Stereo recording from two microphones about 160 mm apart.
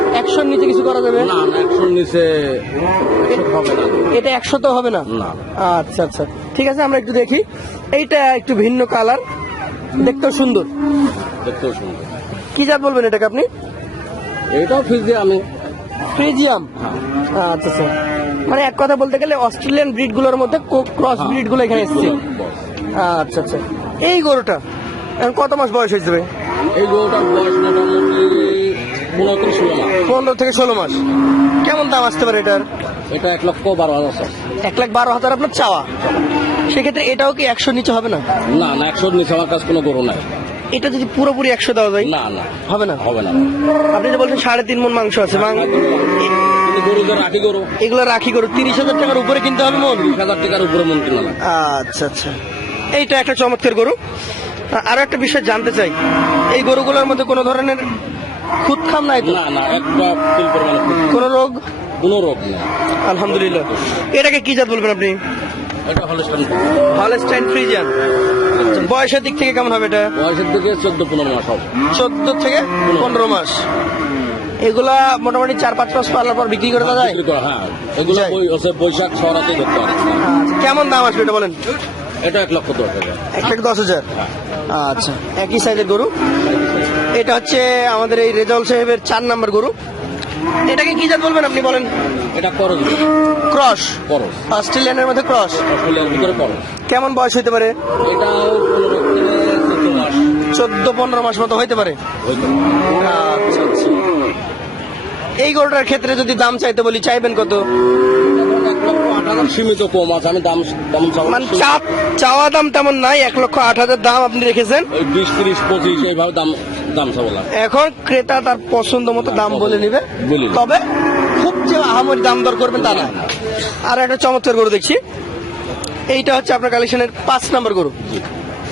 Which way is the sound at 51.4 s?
20° right (ahead or behind).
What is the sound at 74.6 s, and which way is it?
Speech, 10° right (ahead or behind).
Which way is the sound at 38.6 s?
30° left (ahead or behind).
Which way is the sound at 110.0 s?
30° left (ahead or behind).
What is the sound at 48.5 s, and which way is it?
A man's voice, centre (ahead or behind).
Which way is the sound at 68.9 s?
Centre (ahead or behind).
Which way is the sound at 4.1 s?
10° right (ahead or behind).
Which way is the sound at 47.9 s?
20° right (ahead or behind).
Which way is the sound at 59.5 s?
35° left (ahead or behind).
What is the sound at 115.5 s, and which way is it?
A man's voice, 40° left (ahead or behind).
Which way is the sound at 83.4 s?
20° right (ahead or behind).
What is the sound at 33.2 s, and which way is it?
Speech, 30° left (ahead or behind).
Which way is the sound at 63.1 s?
10° right (ahead or behind).